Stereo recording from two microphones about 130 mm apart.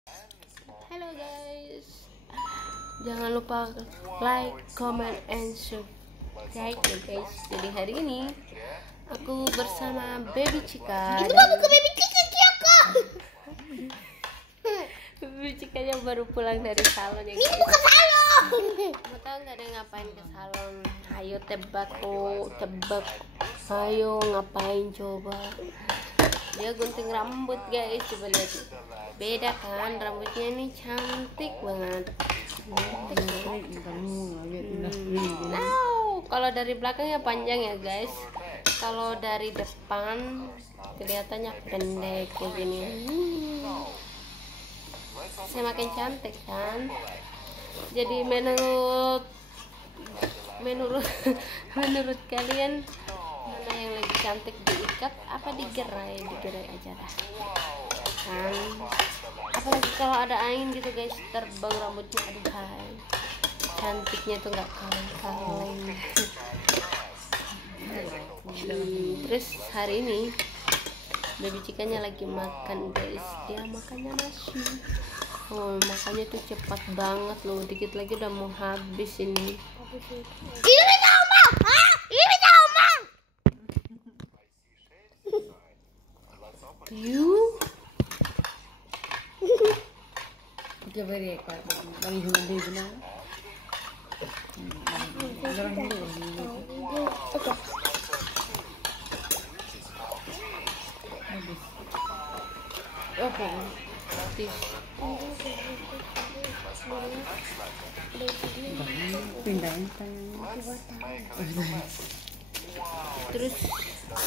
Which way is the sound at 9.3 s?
Centre (ahead or behind).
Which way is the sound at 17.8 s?
30° left (ahead or behind).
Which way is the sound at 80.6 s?
35° left (ahead or behind).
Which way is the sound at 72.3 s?
15° right (ahead or behind).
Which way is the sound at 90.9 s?
35° left (ahead or behind).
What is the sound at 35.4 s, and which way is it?
Speech, centre (ahead or behind).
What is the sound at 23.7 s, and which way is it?
Speech, 30° right (ahead or behind).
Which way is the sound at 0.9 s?
5° right (ahead or behind).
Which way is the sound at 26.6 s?
Centre (ahead or behind).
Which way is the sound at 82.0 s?
5° right (ahead or behind).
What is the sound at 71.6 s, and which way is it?
Speech, centre (ahead or behind).